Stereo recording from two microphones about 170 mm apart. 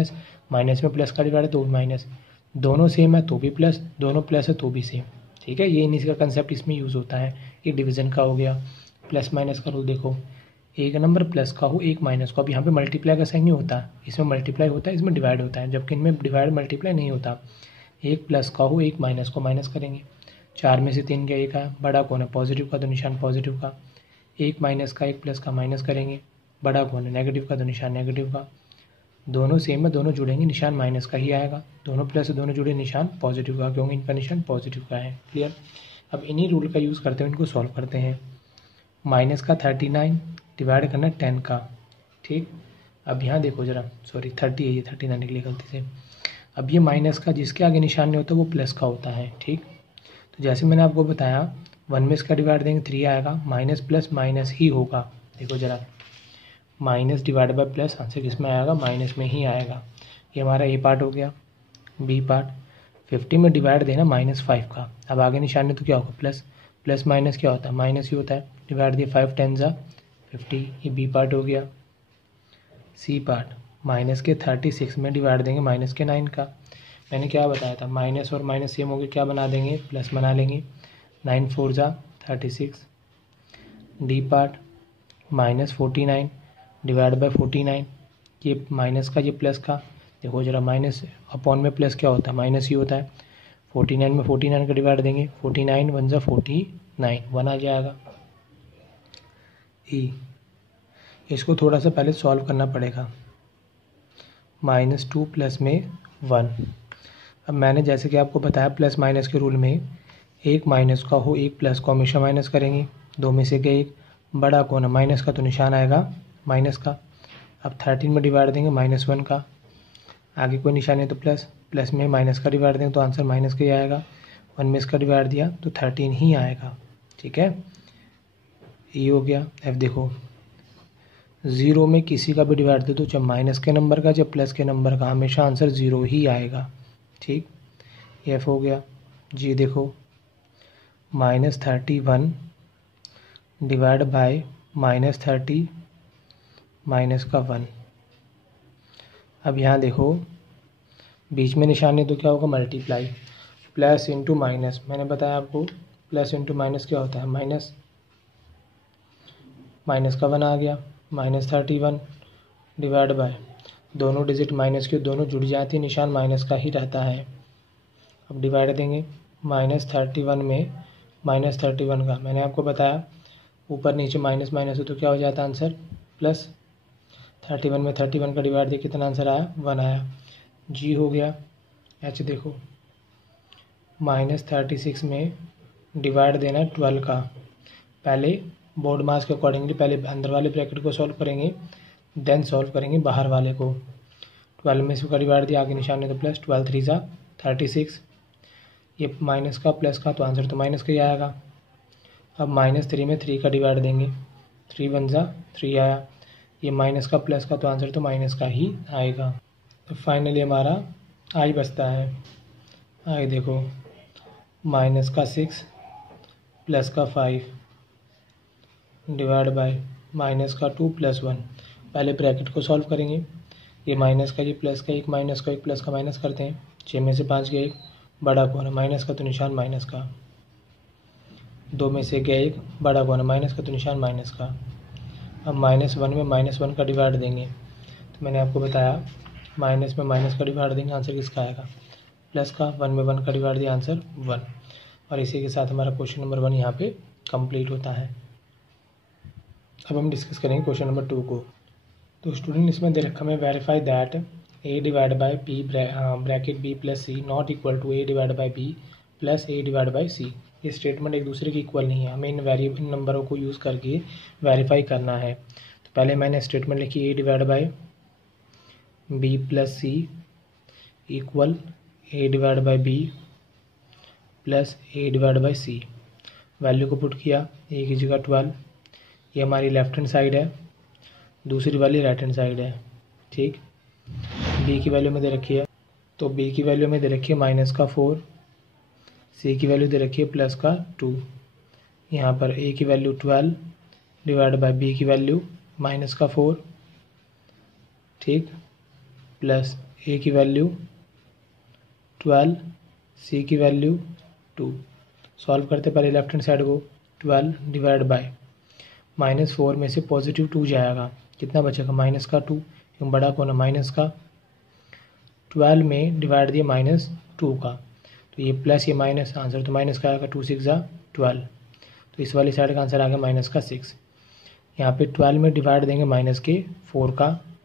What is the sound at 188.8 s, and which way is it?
A man's voice, 40° left (ahead or behind).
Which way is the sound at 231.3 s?
40° left (ahead or behind).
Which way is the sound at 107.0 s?
65° left (ahead or behind).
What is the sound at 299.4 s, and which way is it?
Speech, 50° left (ahead or behind).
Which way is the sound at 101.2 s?
70° left (ahead or behind).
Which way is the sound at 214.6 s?
45° left (ahead or behind).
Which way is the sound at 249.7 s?
35° left (ahead or behind).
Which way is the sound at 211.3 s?
45° left (ahead or behind).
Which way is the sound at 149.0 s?
65° left (ahead or behind).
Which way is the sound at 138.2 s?
65° left (ahead or behind).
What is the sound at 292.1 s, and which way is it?
Speech, 55° left (ahead or behind).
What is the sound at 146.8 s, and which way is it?
Speech, 65° left (ahead or behind).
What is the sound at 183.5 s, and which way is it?
Speech, 50° left (ahead or behind).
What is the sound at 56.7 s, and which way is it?
Speech, 45° left (ahead or behind).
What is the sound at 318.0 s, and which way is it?
Speech, 55° left (ahead or behind).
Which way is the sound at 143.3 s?
65° left (ahead or behind).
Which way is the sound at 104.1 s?
65° left (ahead or behind).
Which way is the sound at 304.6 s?
50° left (ahead or behind).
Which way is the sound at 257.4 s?
30° left (ahead or behind).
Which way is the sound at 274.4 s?
45° left (ahead or behind).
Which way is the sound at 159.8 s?
30° left (ahead or behind).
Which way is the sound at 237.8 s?
45° left (ahead or behind).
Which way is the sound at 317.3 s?
40° left (ahead or behind).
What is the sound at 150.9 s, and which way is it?
A man's voice, 55° left (ahead or behind).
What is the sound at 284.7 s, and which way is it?
Speech, 45° left (ahead or behind).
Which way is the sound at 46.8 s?
65° left (ahead or behind).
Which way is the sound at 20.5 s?
60° left (ahead or behind).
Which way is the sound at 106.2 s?
55° left (ahead or behind).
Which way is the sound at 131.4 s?
70° left (ahead or behind).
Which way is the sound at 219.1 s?
40° left (ahead or behind).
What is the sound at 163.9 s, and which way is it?
Speech, 30° left (ahead or behind).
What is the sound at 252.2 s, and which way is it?
Speech, 40° left (ahead or behind).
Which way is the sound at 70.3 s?
50° left (ahead or behind).